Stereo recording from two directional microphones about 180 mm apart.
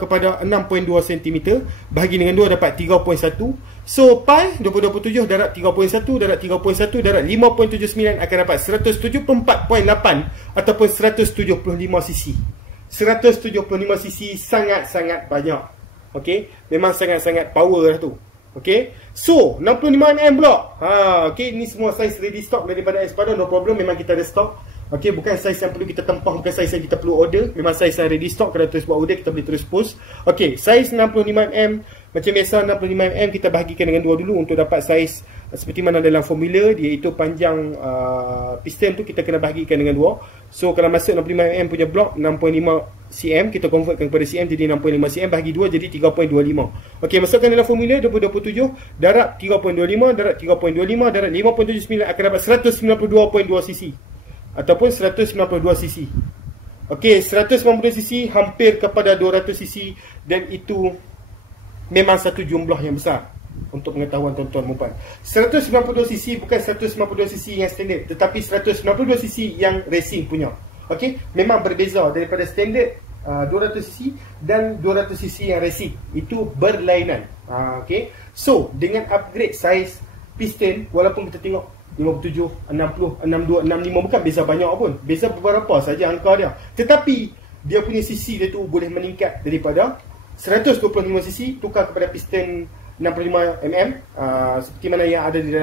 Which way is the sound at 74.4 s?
55° right (ahead or behind).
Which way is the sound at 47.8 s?
45° right (ahead or behind).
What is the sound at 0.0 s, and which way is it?
Speech, 40° right (ahead or behind).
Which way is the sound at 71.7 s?
55° right (ahead or behind).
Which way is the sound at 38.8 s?
45° right (ahead or behind).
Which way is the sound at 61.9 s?
50° right (ahead or behind).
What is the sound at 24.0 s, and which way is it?
Speech, 50° right (ahead or behind).